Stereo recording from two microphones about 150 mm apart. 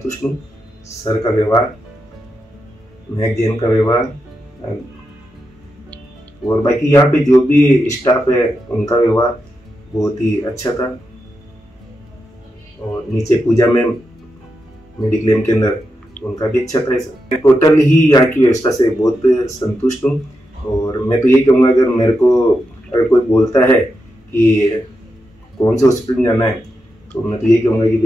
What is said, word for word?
Vishnu sir का व्यवहार, magazine का व्यवहार और बाकी यहाँ पे जो भी स्टाफ है उनका व्यवहार बहुत ही अच्छा था। और नीचे पूजा में मेडिक्लेम के अंदर उनका भी अच्छा था। ऐसा टोटल ही यहाँ की व्यवस्था से बहुत संतुष्ट हूँ। और मैं तो यही कहूँगा, अगर मेरे को अगर कोई बोलता है कि कौन से हॉस्पिटल में जाना है तो मैं तो यही कहूँगा कि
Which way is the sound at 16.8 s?
20° left (ahead or behind).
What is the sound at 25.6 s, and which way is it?
Speech, 20° left (ahead or behind).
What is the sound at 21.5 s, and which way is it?
Speech, 25° left (ahead or behind).